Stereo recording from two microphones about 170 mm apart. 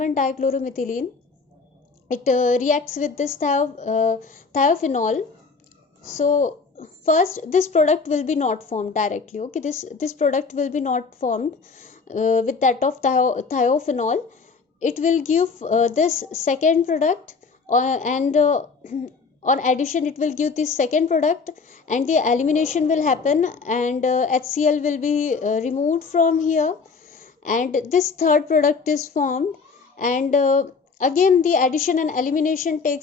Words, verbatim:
dichloromethylene. It uh, reacts with this thio, uh, thiophenol. So first this product will be not formed directly. Okay, this this product will be not formed uh, with that of thio, thiophenol. It will give uh, this second product, uh, and uh, on addition it will give this second product, and the elimination will happen, and uh, H C l will be uh, removed from here, and this third product is formed, and uh, again the addition and elimination takes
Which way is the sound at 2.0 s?
45° left (ahead or behind).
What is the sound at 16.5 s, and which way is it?
A woman's voice, 45° left (ahead or behind).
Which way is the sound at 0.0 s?
45° left (ahead or behind).